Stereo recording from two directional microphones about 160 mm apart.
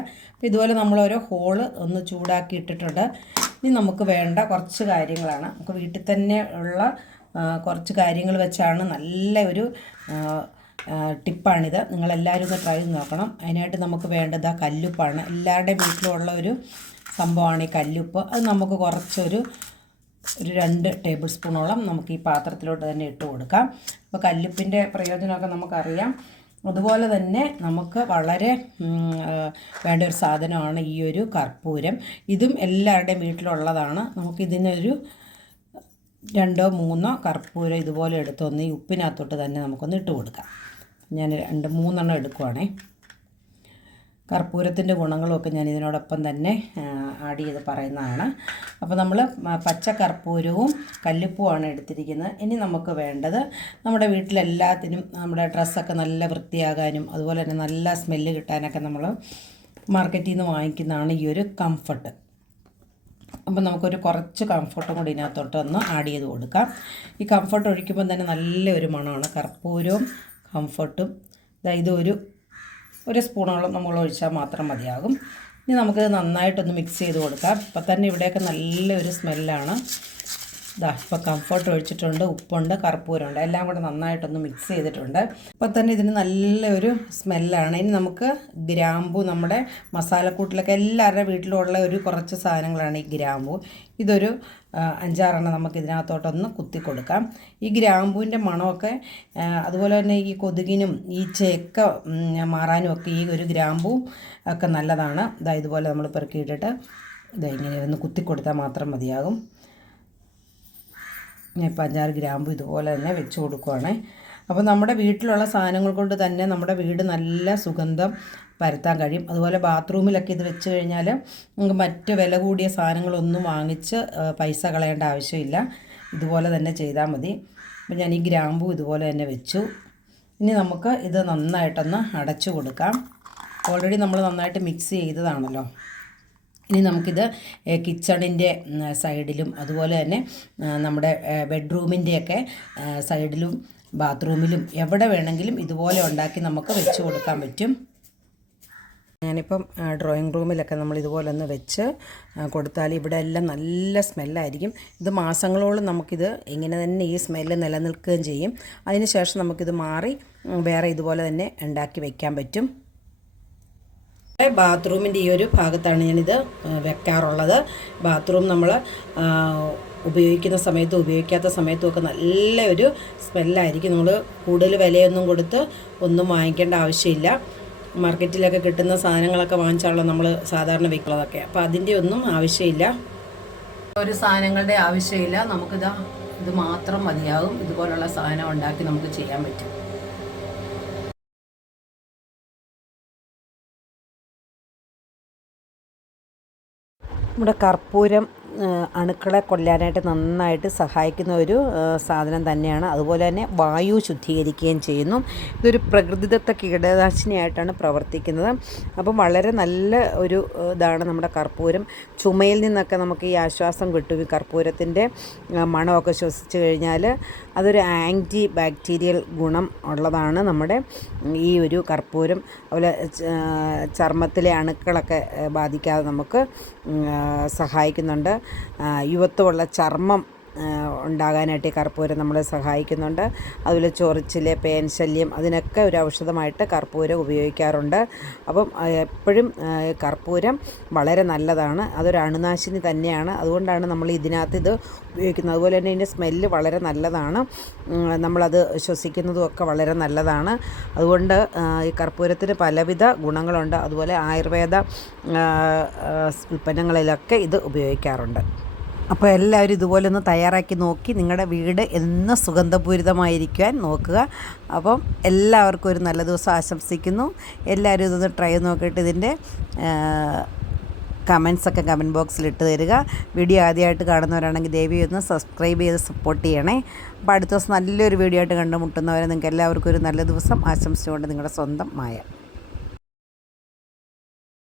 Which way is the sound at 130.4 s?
30° left (ahead or behind).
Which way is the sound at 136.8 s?
30° left (ahead or behind).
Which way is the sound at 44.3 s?
35° left (ahead or behind).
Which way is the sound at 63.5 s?
35° left (ahead or behind).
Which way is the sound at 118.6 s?
30° left (ahead or behind).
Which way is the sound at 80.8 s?
40° left (ahead or behind).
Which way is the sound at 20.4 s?
45° left (ahead or behind).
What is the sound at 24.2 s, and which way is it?
Speech, 40° left (ahead or behind).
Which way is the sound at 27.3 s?
35° left (ahead or behind).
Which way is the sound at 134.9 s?
40° left (ahead or behind).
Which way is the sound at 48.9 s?
35° left (ahead or behind).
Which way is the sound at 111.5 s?
30° left (ahead or behind).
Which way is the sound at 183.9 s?
15° left (ahead or behind).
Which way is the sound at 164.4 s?
45° left (ahead or behind).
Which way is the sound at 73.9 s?
45° left (ahead or behind).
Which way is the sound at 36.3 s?
40° left (ahead or behind).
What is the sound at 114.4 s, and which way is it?
Speech, 25° left (ahead or behind).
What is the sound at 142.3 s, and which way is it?
Speech, 30° left (ahead or behind).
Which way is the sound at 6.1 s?
40° left (ahead or behind).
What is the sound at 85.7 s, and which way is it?
Speech, 30° left (ahead or behind).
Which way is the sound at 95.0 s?
30° left (ahead or behind).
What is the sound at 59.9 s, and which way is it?
Speech, 40° left (ahead or behind).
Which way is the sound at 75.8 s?
5° left (ahead or behind).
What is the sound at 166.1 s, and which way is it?
Speech, 40° left (ahead or behind).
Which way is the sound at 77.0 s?
40° left (ahead or behind).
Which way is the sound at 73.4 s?
60° left (ahead or behind).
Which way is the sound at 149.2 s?
20° left (ahead or behind).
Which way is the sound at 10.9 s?
35° left (ahead or behind).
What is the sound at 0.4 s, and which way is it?
Speech, 45° left (ahead or behind).